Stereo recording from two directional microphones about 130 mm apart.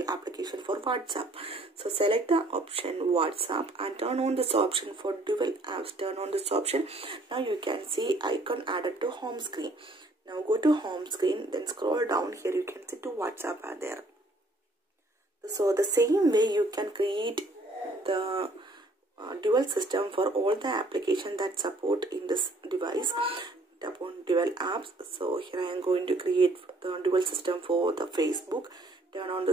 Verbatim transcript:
application for WhatsApp. So select the option WhatsApp and turn on this option for dual apps. Turn on this option. Now you can see icon added to home screen. Now go to home screen, then scroll down. Here you can see two WhatsApp are there. So the same way you can create the uh, dual system for all the applications that support in this device. Tap on dual apps. So here I am going to create the dual system for the Facebook. Turn on the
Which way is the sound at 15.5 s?
25° right (ahead or behind).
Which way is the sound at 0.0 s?
30° right (ahead or behind).